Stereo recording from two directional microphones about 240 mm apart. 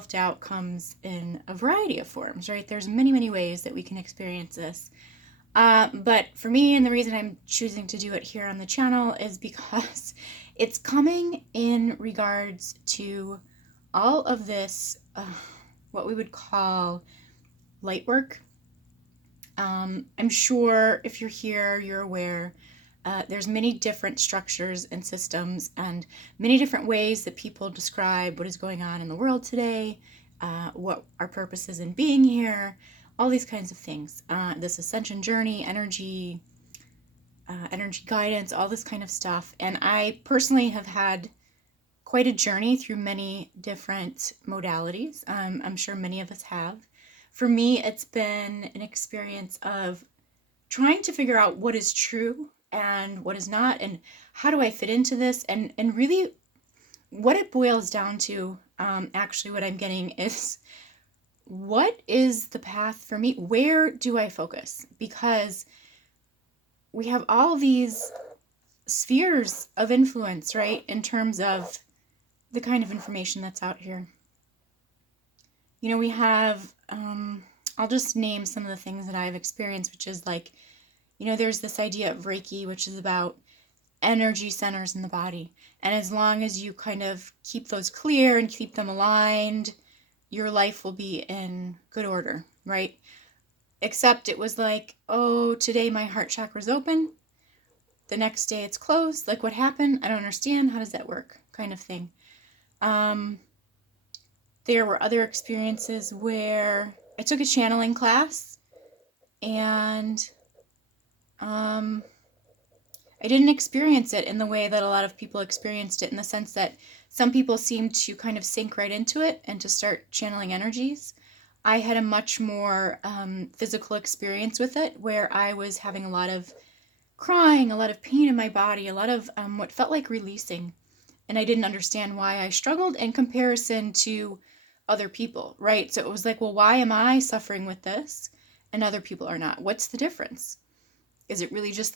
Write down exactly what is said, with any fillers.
Self-doubt comes in a variety of forms, right? There's many, many ways that we can experience this. Uh, but for me, and the reason I'm choosing to do it here on the channel is because it's coming in regards to all of this, uh, what we would call light work. Um, I'm sure if you're here, you're aware uh, there's many different structures and systems and many different ways that people describe what is going on in the world today, uh, what our purpose is in being here, all these kinds of things. Uh, this ascension journey, energy, uh, energy guidance, all this kind of stuff. And I personally have had quite a journey through many different modalities. Um, I'm sure many of us have. For me, it's been an experience of trying to figure out what is true and what is not, and how do I fit into this, and, and really what it boils down to, um, actually what I'm getting is, what is the path for me? Where do I focus? Because we have all these spheres of influence, right, in terms of the kind of information that's out here. You know, we have, um, I'll just name some of the things that I've experienced, which is like, you know, there's this idea of Reiki, which is about energy centers in the body. And as long as you kind of keep those clear and keep them aligned, your life will be in good order, right? Except it was like, oh, today my heart chakra's open. The next day it's closed. Like, what happened? I don't understand. How does that work? Kind of thing. Um, there were other experiences where I took a channeling class and um, I didn't experience it in the way that a lot of people experienced it, in the sense that some people seemed to kind of sink right into it and to start channeling energies. I had a much more um, physical experience with it, where I was having a lot of crying, a lot of pain in my body, a lot of um, what felt like releasing. And I didn't understand why I struggled in comparison to other people, right? So it was like, well, why am I suffering with this and other people are not? What's the difference? Is it really just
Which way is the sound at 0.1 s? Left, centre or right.
Right.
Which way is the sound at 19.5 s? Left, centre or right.
Right.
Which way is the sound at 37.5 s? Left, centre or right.
Right.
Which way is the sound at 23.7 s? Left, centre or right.
Right.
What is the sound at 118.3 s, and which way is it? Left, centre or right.
Speech, right.